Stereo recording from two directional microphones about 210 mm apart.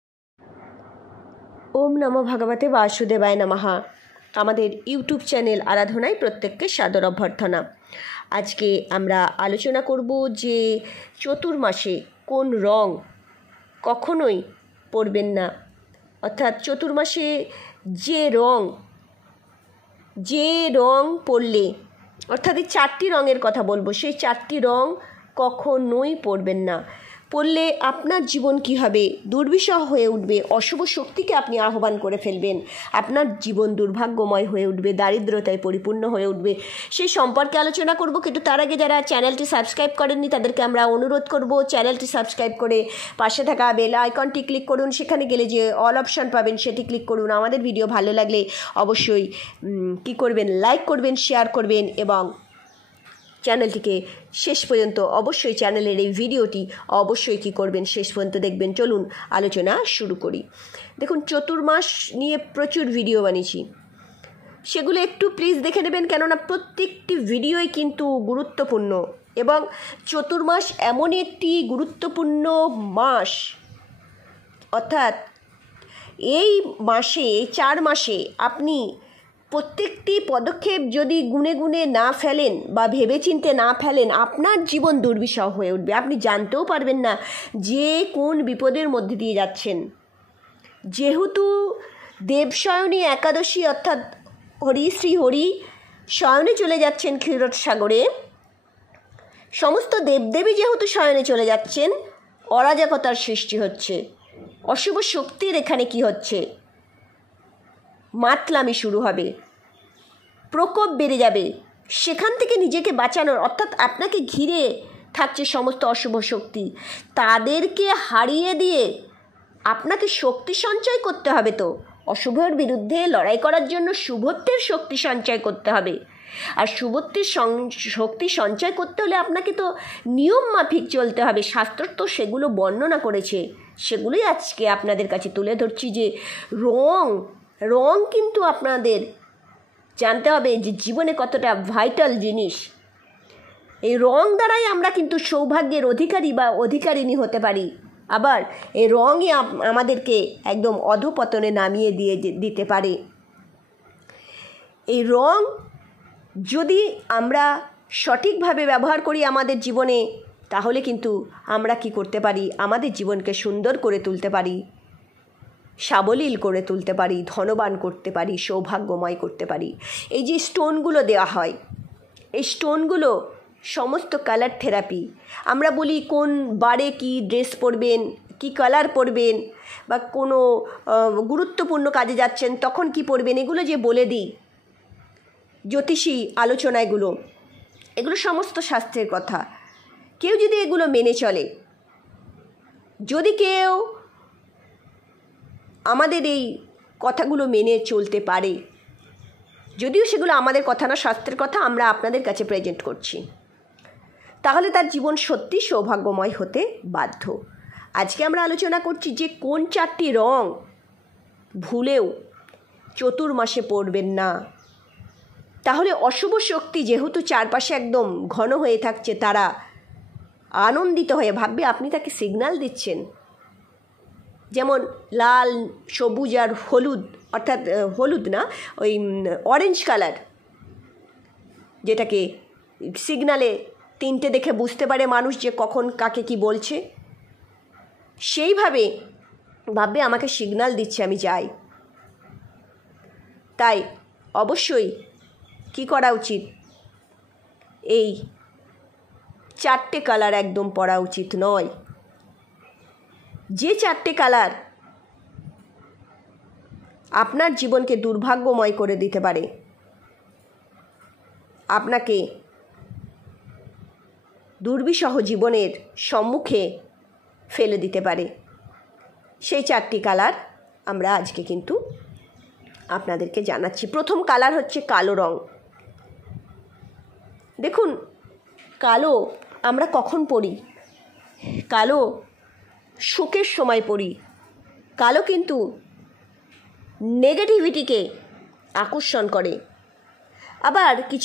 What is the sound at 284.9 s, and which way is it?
A woman's voice, 15° left (ahead or behind).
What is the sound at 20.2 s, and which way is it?
A woman's voice, 20° left (ahead or behind).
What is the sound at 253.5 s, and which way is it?
A woman's voice, 10° left (ahead or behind).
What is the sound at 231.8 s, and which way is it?
Speech, centre (ahead or behind).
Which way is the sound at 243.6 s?
5° left (ahead or behind).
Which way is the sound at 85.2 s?
10° right (ahead or behind).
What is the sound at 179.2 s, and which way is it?
A woman's voice, 5° left (ahead or behind).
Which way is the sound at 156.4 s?
10° left (ahead or behind).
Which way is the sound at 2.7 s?
20° left (ahead or behind).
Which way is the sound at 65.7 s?
15° left (ahead or behind).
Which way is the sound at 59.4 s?
25° left (ahead or behind).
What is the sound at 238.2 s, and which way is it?
Speech, centre (ahead or behind).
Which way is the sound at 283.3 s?
10° right (ahead or behind).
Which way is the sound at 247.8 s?
5° left (ahead or behind).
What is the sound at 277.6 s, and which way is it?
A woman's voice, 5° left (ahead or behind).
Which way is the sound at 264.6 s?
5° left (ahead or behind).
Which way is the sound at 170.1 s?
20° left (ahead or behind).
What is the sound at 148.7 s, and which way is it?
A woman's voice, 15° right (ahead or behind).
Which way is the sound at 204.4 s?
10° right (ahead or behind).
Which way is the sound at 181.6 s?
Centre (ahead or behind).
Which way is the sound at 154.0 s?
15° left (ahead or behind).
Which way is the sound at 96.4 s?
5° left (ahead or behind).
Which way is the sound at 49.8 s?
Centre (ahead or behind).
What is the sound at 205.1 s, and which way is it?
A woman's voice, 5° left (ahead or behind).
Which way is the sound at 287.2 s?
Centre (ahead or behind).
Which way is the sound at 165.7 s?
Centre (ahead or behind).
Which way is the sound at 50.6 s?
20° left (ahead or behind).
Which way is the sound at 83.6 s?
30° right (ahead or behind).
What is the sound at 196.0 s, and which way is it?
A woman's voice, 5° left (ahead or behind).